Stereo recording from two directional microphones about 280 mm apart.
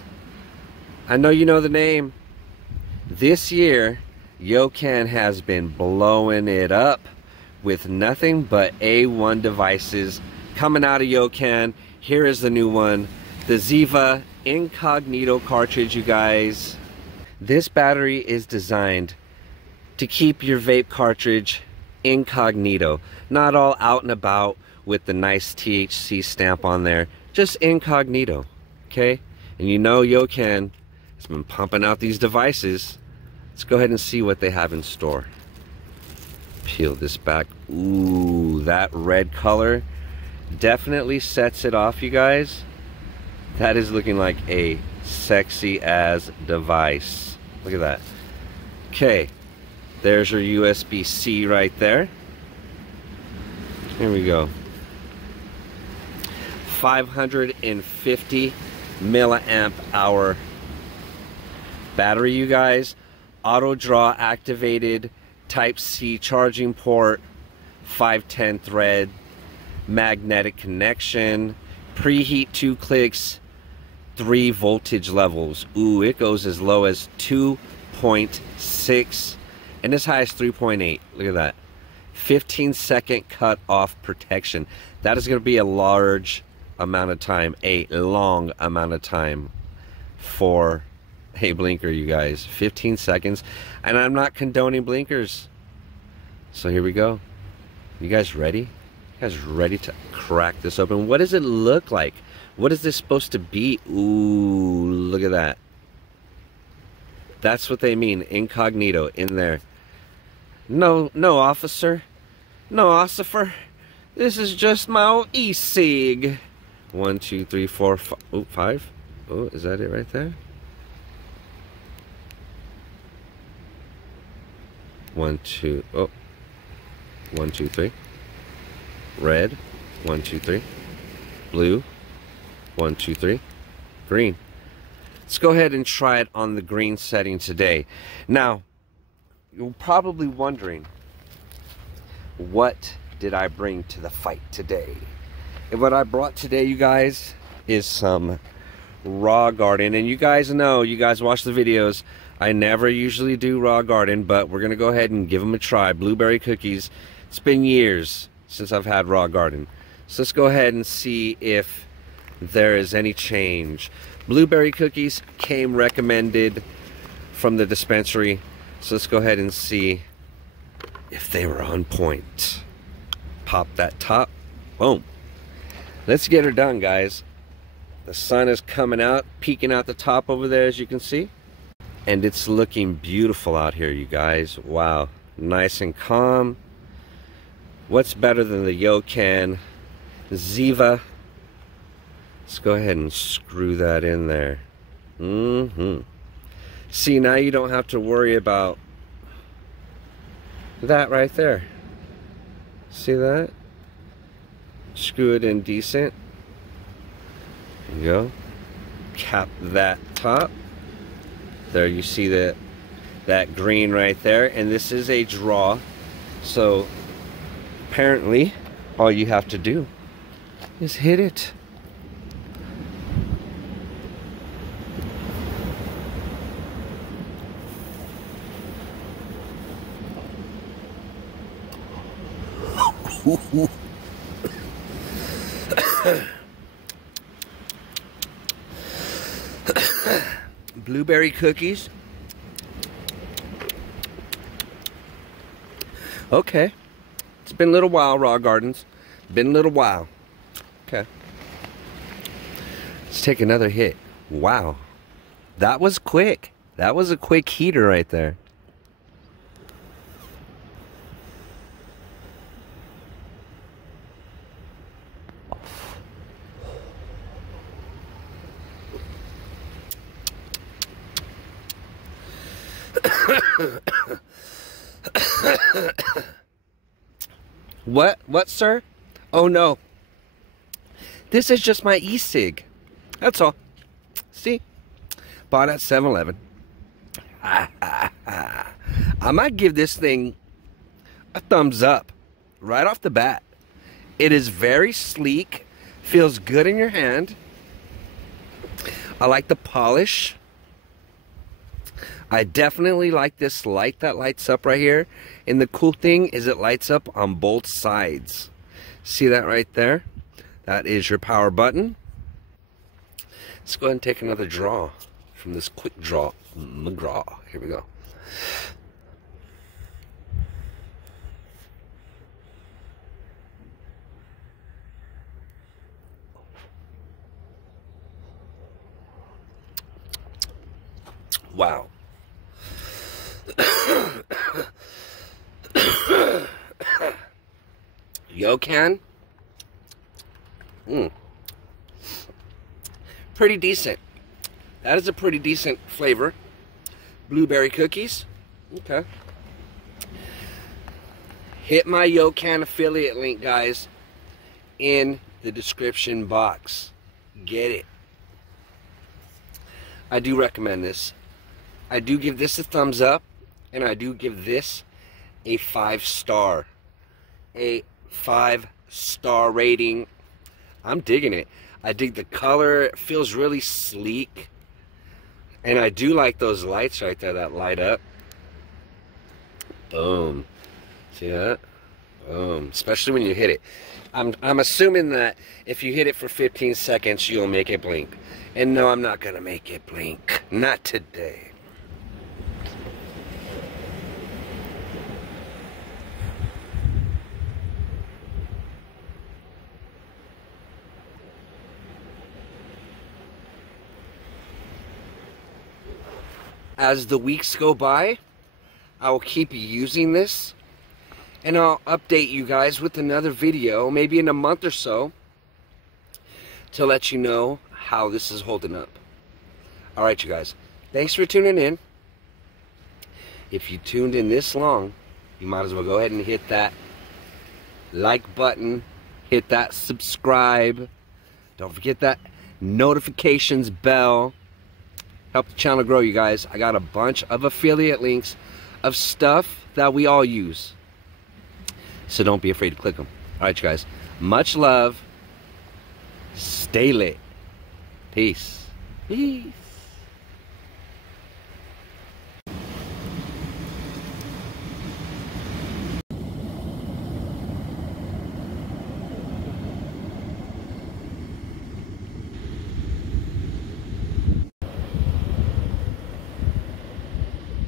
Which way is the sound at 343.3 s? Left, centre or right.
Right.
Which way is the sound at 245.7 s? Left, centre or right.
Right.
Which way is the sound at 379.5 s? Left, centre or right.
Right.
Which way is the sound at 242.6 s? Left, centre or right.
Right.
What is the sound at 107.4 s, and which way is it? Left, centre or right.
Speech, right.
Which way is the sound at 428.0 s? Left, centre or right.
Centre.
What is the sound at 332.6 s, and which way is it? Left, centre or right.
Throat clearing, right.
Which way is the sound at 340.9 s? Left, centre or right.
Right.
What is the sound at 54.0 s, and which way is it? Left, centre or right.
Speech, right.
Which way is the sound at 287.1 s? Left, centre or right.
Right.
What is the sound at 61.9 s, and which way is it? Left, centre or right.
Speech, centre.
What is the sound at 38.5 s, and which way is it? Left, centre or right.
Speech, centre.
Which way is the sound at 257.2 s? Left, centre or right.
Right.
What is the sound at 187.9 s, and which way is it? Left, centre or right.
Speech, right.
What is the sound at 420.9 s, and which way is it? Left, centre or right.
Speech, centre.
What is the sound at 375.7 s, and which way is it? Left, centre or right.
Speech, right.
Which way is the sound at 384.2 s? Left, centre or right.
Right.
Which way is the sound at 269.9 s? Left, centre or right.
Centre.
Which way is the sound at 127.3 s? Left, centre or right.
Right.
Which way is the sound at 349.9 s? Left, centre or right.
Right.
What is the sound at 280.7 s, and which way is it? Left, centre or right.
Speech, right.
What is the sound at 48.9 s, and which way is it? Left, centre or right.
Speech, right.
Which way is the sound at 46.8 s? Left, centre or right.
Centre.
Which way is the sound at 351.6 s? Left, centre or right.
Right.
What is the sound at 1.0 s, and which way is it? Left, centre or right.
Speech, centre.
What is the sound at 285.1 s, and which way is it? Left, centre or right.
Speech, right.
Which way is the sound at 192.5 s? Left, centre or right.
Right.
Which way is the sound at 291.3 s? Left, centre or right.
Right.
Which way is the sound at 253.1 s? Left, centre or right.
Right.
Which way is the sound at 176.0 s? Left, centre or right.
Centre.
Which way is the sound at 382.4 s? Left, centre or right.
Right.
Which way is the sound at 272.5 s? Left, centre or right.
Right.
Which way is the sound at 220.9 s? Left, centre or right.
Right.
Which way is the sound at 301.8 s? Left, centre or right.
Right.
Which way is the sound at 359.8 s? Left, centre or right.
Right.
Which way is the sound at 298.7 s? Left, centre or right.
Right.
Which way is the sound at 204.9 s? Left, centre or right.
Right.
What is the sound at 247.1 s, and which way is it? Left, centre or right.
Speech, centre.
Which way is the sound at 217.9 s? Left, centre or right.
Right.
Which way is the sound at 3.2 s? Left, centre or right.
Centre.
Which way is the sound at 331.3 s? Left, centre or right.
Right.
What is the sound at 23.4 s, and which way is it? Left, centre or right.
Speech, centre.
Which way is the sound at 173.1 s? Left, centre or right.
Centre.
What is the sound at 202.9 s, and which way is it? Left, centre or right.
Speech, right.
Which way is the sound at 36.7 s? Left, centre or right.
Centre.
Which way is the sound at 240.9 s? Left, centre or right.
Right.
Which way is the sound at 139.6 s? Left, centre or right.
Centre.